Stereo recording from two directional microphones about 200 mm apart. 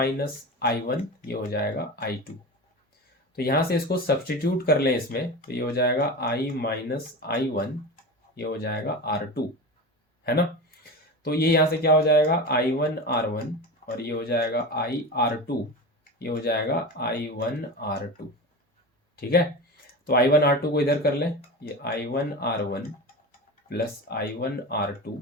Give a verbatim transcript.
Minus I one, ये हो जाएगा आई टू। तो यहाँ से इसको सब्स्टिट्यूट कर लें इसमें, तो ये हो जाएगा आई माइनस आई वन, ये हो जाएगा आर टू, है ना। तो ये यहाँ से क्या हो जाएगा आई वन आर वन, और ये हो जाएगा आई आर टू, ये हो जाएगा आई वन आर टू, ठीक है। तो आई वन आर टू को इधर कर लें, ये I one are one plus I one are to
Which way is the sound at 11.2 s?
50° left (ahead or behind).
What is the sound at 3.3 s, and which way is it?
Speech, 50° left (ahead or behind).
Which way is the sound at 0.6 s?
50° left (ahead or behind).